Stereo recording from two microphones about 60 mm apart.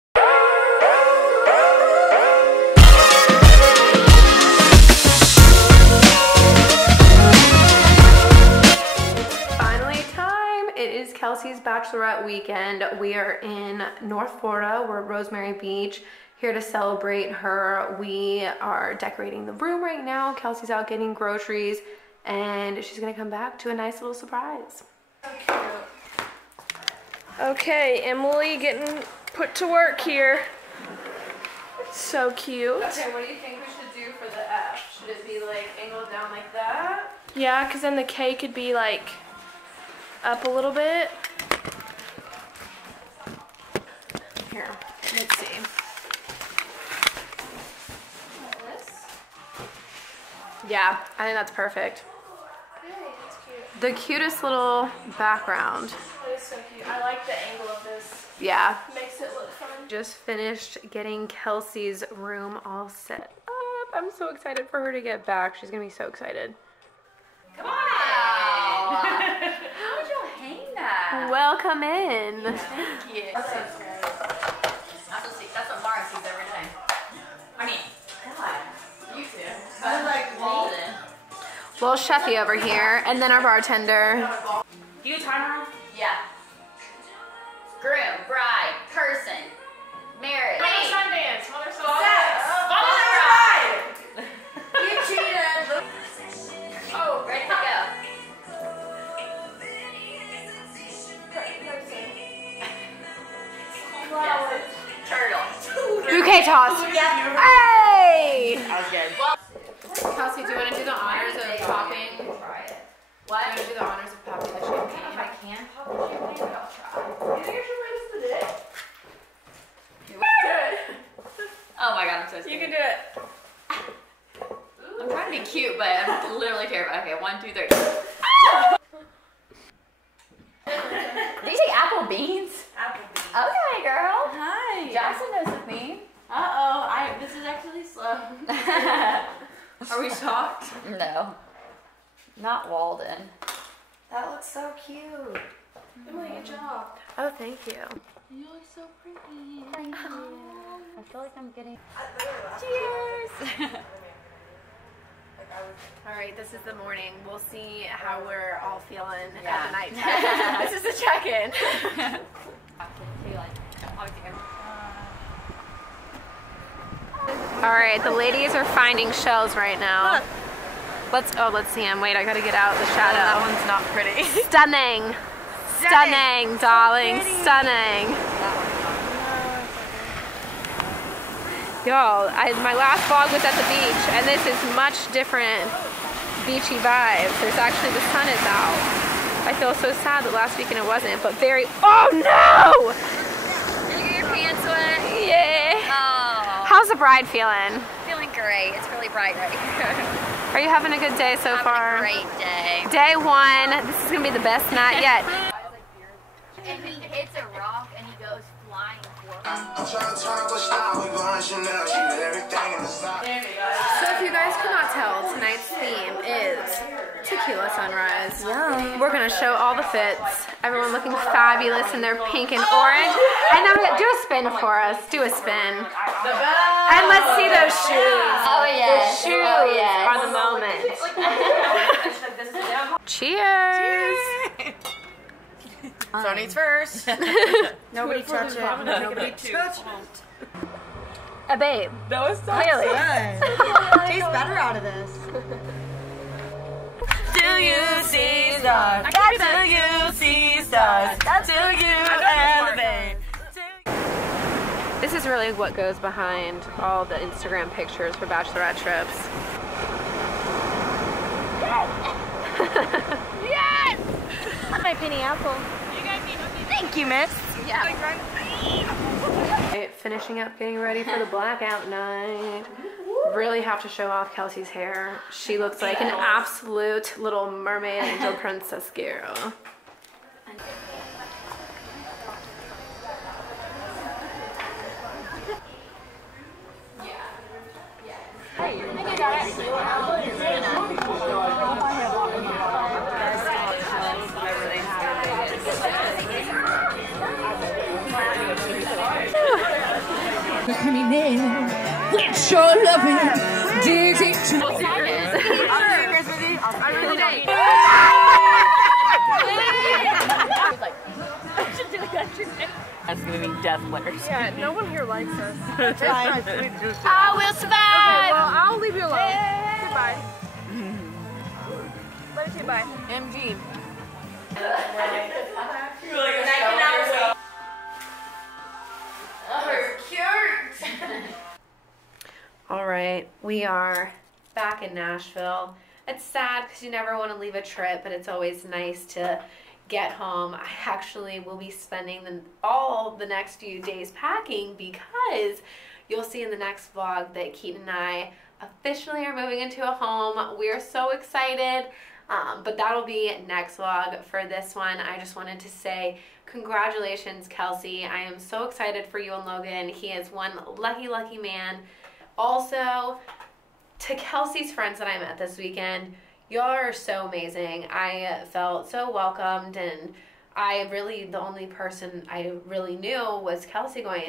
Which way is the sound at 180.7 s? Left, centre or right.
Left.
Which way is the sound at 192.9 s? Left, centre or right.
Left.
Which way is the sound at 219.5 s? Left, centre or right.
Centre.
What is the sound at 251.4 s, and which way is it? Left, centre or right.
Speech, left.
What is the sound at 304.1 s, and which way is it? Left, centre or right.
Music, right.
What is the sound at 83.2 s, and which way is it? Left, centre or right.
A woman's voice, right.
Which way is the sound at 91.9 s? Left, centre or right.
Centre.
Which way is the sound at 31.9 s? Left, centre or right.
Centre.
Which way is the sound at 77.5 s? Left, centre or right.
Right.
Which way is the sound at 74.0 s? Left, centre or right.
Centre.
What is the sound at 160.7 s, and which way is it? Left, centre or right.
A child's voice, centre.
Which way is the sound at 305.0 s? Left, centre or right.
Right.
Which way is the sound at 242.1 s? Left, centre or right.
Right.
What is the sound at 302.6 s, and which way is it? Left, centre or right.
Speech, right.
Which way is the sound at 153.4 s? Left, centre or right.
Centre.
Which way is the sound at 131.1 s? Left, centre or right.
Right.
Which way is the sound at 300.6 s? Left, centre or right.
Centre.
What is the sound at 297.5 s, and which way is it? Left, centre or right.
Chatter, right.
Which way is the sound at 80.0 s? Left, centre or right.
Centre.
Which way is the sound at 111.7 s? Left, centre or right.
Centre.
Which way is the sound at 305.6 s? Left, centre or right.
Left.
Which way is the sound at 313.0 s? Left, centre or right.
Left.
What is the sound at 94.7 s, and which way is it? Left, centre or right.
Chuckle, left.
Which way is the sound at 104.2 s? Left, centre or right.
Centre.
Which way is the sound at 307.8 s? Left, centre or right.
Right.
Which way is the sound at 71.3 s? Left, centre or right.
Right.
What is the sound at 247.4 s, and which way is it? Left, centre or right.
Music, left.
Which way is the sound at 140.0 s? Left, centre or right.
Centre.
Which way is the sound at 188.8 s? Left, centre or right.
Right.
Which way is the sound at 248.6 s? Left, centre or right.
Left.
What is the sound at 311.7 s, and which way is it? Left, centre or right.
Music, centre.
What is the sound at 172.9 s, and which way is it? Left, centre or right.
Speech, centre.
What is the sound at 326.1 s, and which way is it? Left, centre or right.
A woman's voice, left.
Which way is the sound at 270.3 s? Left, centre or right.
Left.